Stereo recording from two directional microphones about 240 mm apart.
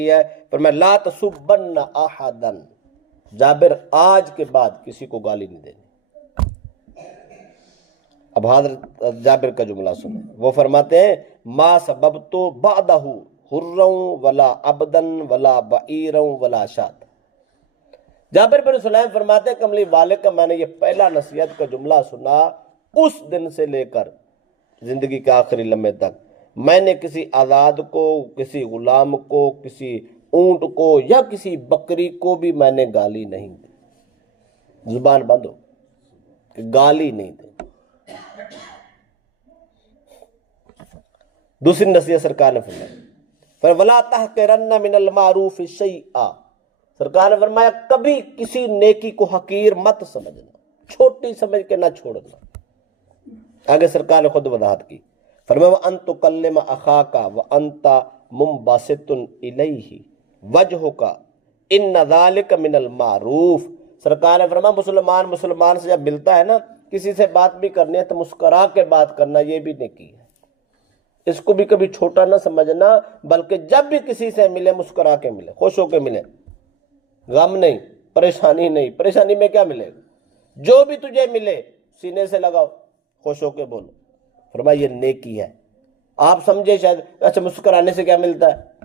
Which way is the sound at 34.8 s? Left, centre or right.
Left.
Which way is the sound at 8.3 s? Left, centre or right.
Left.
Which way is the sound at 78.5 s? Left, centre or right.
Left.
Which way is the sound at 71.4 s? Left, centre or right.
Left.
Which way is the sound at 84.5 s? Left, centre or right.
Left.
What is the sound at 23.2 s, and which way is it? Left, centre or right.
Speech, left.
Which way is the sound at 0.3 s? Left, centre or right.
Left.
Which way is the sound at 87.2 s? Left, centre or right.
Left.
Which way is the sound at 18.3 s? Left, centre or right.
Left.